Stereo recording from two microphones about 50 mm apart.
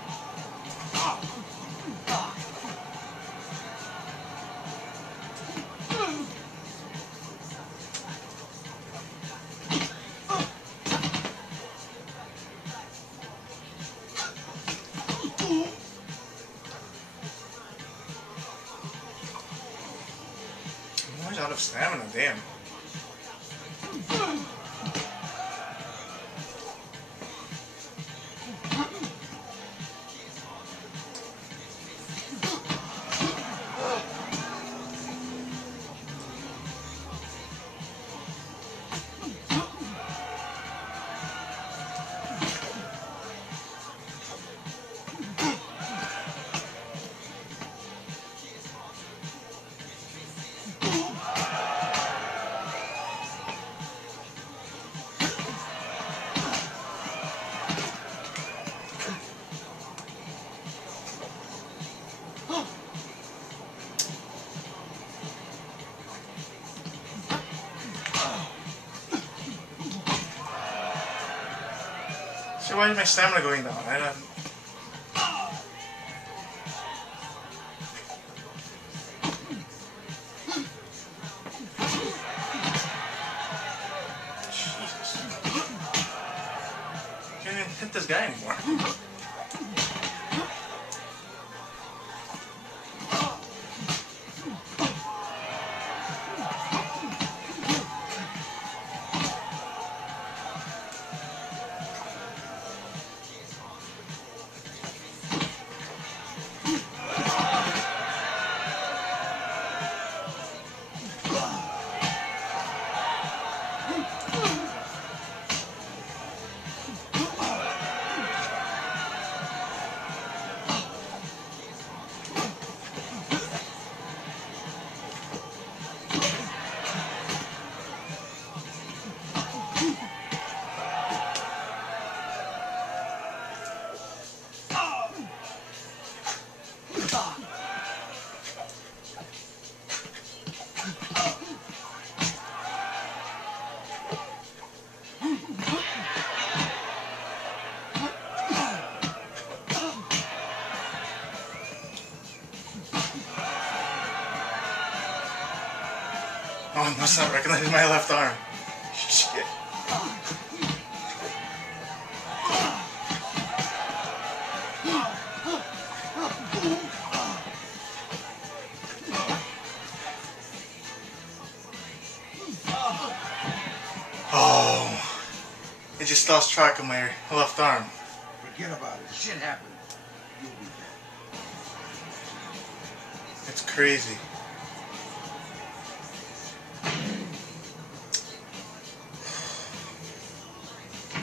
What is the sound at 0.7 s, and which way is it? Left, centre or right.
Music, centre.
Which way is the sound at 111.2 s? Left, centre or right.
Centre.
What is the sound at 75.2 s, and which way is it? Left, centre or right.
Music, centre.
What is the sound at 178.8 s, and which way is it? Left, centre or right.
A man's voice, centre.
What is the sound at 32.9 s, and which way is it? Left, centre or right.
Music, centre.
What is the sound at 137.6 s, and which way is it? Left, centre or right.
Music, centre.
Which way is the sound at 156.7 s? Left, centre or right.
Centre.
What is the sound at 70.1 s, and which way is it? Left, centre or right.
Music, centre.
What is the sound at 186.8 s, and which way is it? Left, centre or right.
Music, centre.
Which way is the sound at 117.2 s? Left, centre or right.
Centre.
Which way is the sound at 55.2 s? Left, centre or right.
Centre.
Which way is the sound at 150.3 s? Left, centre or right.
Centre.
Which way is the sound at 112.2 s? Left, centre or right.
Centre.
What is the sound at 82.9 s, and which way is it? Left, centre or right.
Music, centre.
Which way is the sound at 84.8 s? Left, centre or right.
Centre.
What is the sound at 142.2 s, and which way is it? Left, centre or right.
Music, centre.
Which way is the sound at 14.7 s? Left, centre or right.
Centre.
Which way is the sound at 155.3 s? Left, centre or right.
Centre.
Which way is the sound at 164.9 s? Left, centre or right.
Centre.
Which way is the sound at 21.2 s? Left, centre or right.
Centre.